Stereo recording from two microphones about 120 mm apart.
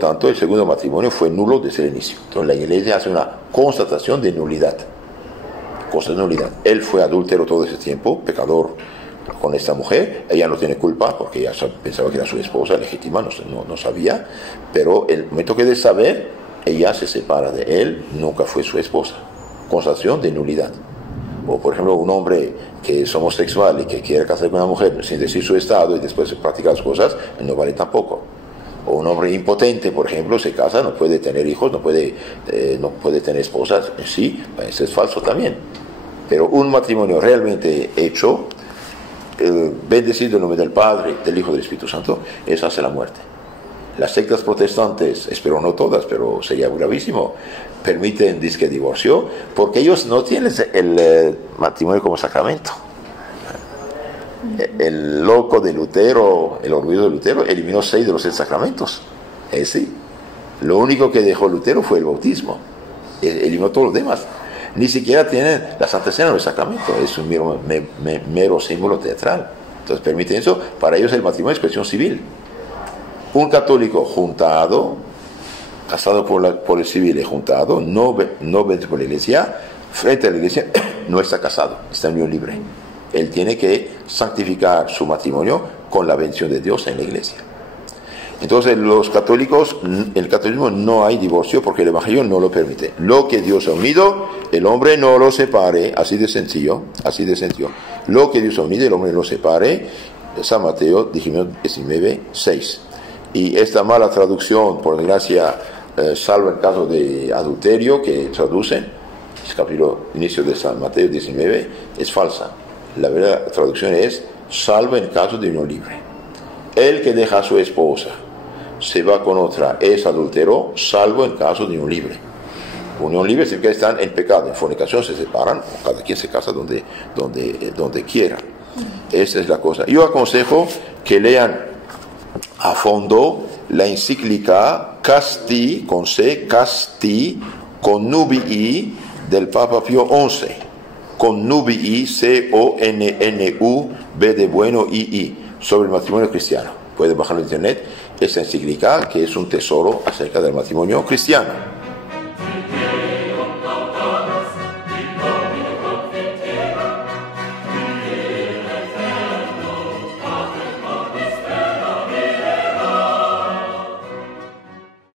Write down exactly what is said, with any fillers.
tanto el segundo matrimonio fue nulo desde el inicio. Entonces la iglesia hace una constatación de nulidad. Cosa de nulidad. Él fue adúltero todo ese tiempo, pecador con esta mujer. Ella no tiene culpa porque ella pensaba que era su esposa legítima, no, no, no sabía. Pero el momento que de saber, ella se separa de él, nunca fue su esposa. Constatación de nulidad. O por ejemplo un hombre que es homosexual y que quiere casarse con una mujer sin decir su estado y después practicar las cosas, no vale tampoco. O un hombre impotente, por ejemplo, se casa, no puede tener hijos, no puede, eh, no puede tener esposas, sí, eso es falso también. Pero un matrimonio realmente hecho, eh, bendecido en nombre del Padre, del Hijo y del Espíritu Santo, eso hace la muerte. Las sectas protestantes, espero no todas, pero sería gravísimo, permiten disque divorcio, porque ellos no tienen el eh, matrimonio como sacramento. El loco de Lutero, el orgullo de Lutero, eliminó seis de los seis sacramentos. Es sí. Lo único que dejó Lutero fue el bautismo. Eliminó todos los demás. Ni siquiera tienen la Santa Cena, no es sacramento, es un mero, me, me, mero símbolo teatral. Entonces permiten eso. Para ellos el matrimonio es cuestión civil. Un católico juntado, casado por, la, por el civil y juntado, no, no vende por la iglesia, frente a la iglesia, no está casado, está en unión libre. Él tiene que santificar su matrimonio con la bendición de Dios en la iglesia. Entonces los católicos, en el catolicismo no hay divorcio porque el evangelio no lo permite. Lo que Dios ha unido, el hombre no lo separe, así de sencillo, así de sencillo. Lo que Dios ha unido, el hombre no lo separe. San Mateo diecinueve, seis. Y esta mala traducción, por desgracia, eh, salvo el caso de adulterio que traducen, el capítulo inicio de San Mateo diecinueve, es falsa. La verdadera traducción es salvo en caso de unión libre. El que deja a su esposa, se va con otra, es adúltero, salvo en caso de unión libre. Unión libre significa que están en pecado, en fornicación se separan, cada quien se casa donde, donde, donde quiera. Esa es la cosa. Yo aconsejo que lean a fondo la encíclica Casti, con C, Casti Connubii del Papa Pío once. Connubii, C O N N U B de bueno I I, sobre el matrimonio cristiano. Pueden bajarlo en internet, esta encíclica que es un tesoro acerca del matrimonio cristiano.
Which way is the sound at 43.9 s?
60° right (ahead or behind).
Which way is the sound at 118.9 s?
50° right (ahead or behind).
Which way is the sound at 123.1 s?
50° right (ahead or behind).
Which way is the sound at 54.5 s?
30° right (ahead or behind).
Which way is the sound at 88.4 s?
60° right (ahead or behind).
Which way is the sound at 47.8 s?
60° right (ahead or behind).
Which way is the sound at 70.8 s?
50° right (ahead or behind).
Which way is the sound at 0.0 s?
50° right (ahead or behind).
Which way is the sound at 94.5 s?
50° right (ahead or behind).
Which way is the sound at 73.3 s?
50° right (ahead or behind).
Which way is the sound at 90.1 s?
45° right (ahead or behind).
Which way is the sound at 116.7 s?
55° right (ahead or behind).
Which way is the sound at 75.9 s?
65° right (ahead or behind).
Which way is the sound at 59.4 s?
45° right (ahead or behind).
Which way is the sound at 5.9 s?
50° right (ahead or behind).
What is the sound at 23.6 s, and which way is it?
Speech, 50° right (ahead or behind).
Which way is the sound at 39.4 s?
50° right (ahead or behind).